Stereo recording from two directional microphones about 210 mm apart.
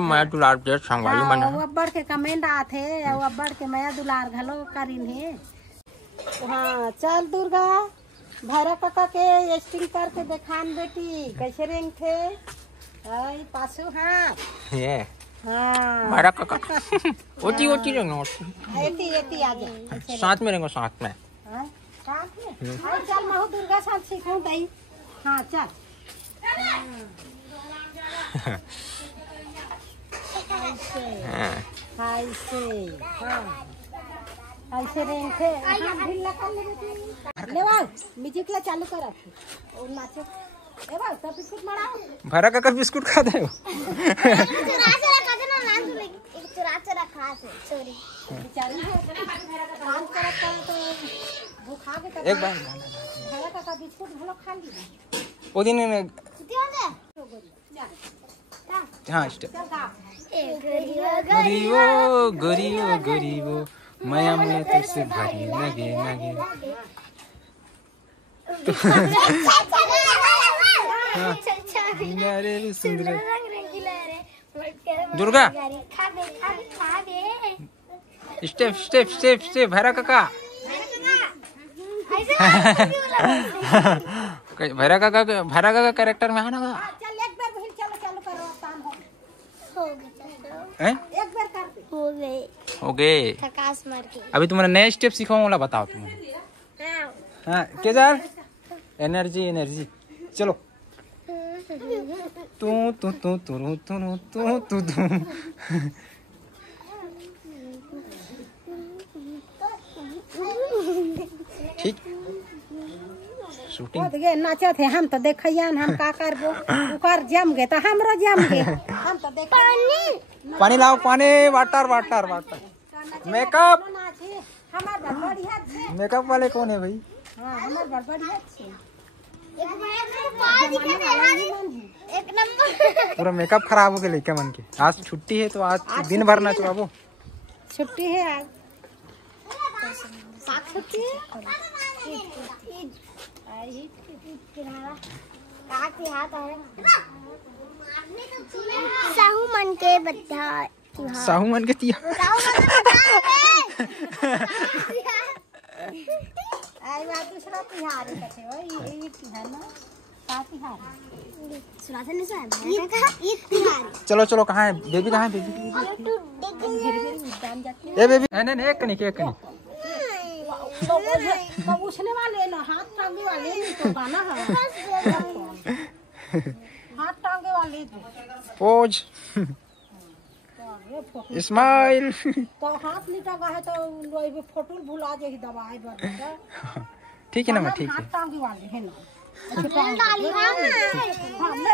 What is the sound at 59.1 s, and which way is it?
A child's voice, centre (ahead or behind).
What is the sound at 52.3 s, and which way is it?
Speech, 15° left (ahead or behind).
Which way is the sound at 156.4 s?
15° left (ahead or behind).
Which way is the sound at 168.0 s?
Centre (ahead or behind).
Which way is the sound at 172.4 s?
25° right (ahead or behind).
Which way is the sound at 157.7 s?
5° right (ahead or behind).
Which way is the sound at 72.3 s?
5° left (ahead or behind).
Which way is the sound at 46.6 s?
50° right (ahead or behind).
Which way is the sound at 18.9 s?
35° right (ahead or behind).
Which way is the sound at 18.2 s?
50° right (ahead or behind).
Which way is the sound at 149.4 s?
15° right (ahead or behind).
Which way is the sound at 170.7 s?
Centre (ahead or behind).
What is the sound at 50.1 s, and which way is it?
Child singing, 45° right (ahead or behind).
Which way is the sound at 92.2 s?
5° right (ahead or behind).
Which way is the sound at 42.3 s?
10° right (ahead or behind).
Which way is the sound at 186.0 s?
5° right (ahead or behind).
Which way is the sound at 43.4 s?
5° left (ahead or behind).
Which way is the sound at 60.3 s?
45° right (ahead or behind).